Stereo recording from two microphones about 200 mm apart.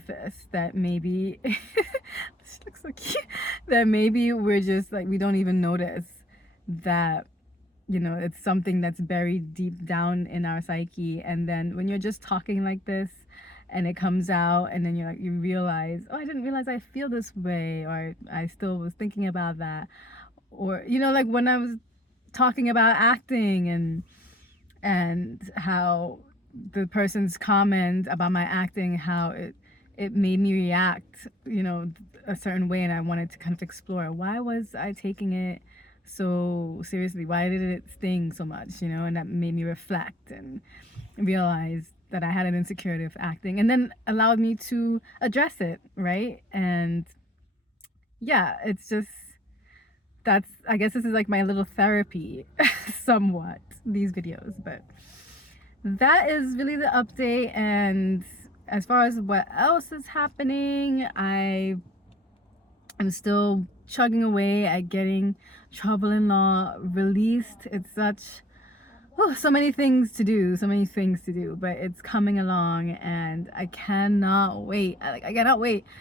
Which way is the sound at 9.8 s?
55° left (ahead or behind).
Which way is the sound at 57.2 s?
75° left (ahead or behind).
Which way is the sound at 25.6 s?
70° left (ahead or behind).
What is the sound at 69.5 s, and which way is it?
Speech, 50° left (ahead or behind).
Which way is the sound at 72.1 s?
70° left (ahead or behind).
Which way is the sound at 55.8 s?
70° left (ahead or behind).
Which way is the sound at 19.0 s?
55° left (ahead or behind).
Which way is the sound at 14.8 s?
60° left (ahead or behind).